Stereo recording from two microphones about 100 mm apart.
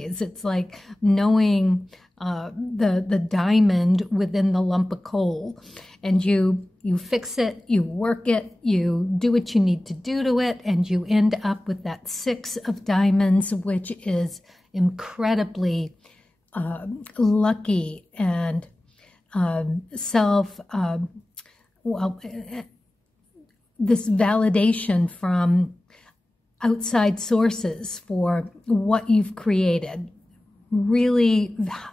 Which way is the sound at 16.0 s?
5° left (ahead or behind).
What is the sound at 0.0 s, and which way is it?
A woman's voice, 5° left (ahead or behind).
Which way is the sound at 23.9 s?
10° left (ahead or behind).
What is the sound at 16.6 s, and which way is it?
A woman's voice, 20° left (ahead or behind).